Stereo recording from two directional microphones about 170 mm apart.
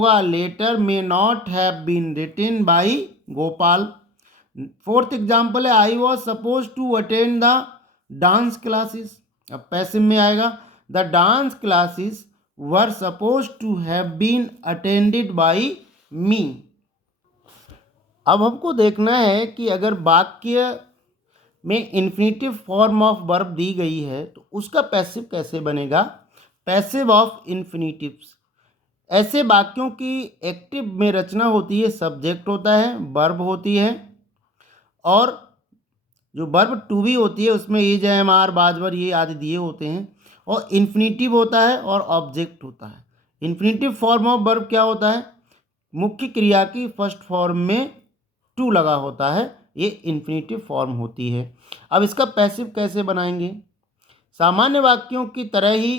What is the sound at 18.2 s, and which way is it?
A man's voice, 30° right (ahead or behind).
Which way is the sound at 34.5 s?
45° right (ahead or behind).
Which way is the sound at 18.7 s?
30° right (ahead or behind).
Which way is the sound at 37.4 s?
45° right (ahead or behind).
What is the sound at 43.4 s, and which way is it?
Speech, 45° right (ahead or behind).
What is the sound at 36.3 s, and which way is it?
Speech, 40° right (ahead or behind).